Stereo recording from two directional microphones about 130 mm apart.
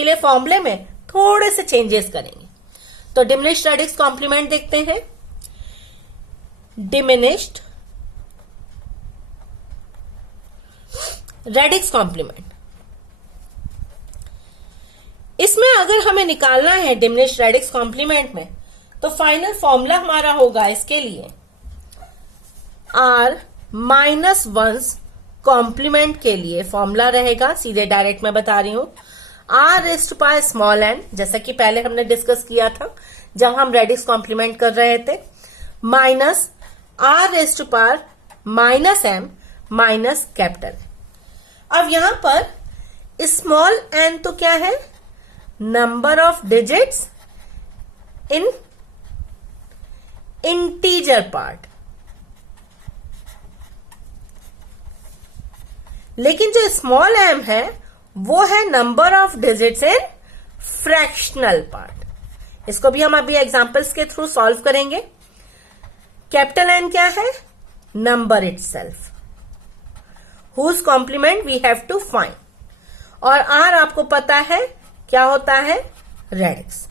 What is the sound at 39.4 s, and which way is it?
A woman's voice, 20° right (ahead or behind).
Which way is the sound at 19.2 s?
40° right (ahead or behind).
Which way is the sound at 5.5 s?
45° right (ahead or behind).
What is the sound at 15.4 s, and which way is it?
A woman's voice, 40° right (ahead or behind).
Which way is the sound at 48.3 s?
20° right (ahead or behind).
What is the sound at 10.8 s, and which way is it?
Speech, 40° right (ahead or behind).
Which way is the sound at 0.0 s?
40° right (ahead or behind).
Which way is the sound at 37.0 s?
35° right (ahead or behind).